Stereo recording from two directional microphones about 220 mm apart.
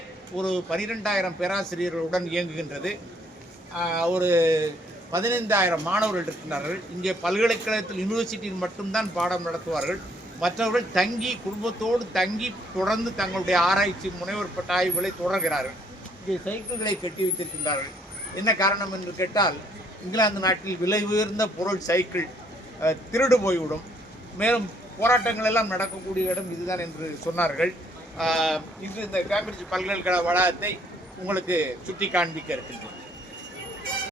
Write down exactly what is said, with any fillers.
ஒரு பனிரெண்டாயிரம் பேராசிரியர்களுடன் இயங்குகின்றது. ஒரு பதினைந்தாயிரம் மாணவர்கள் இருக்கின்றார்கள். இங்கே பல்கலைக்கழகத்தில் யூனிவர்சிட்டியில் மட்டும்தான் பாடம் நடத்துவார்கள். மற்றவர்கள் தங்கி குடும்பத்தோடு தங்கி தொடர்ந்து தங்களுடைய ஆராய்ச்சி முனைவர் பட்ட ஆய்வுகளை தொடர்கிறார்கள். இங்கே சைக்கிள்களை கட்டி வைத்திருக்கின்றார்கள். என்ன காரணம் என்று கேட்டால், இங்கிலாந்து நாட்டில் விலை உயர்ந்த பொருள் சைக்கிள் திருடு போய்விடும். மேலும் போராட்டங்கள் எல்லாம் நடக்கக்கூடிய இடம் இதுதான் என்று சொன்னார்கள். இன்று இந்த கேம்பிரிட்ஜ் பல்கலைக்கழக வளாகத்தை உங்களுக்கு சுட்டி காண்பிக்க இருக்கின்றன.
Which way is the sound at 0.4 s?
5° left (ahead or behind).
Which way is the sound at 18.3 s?
15° left (ahead or behind).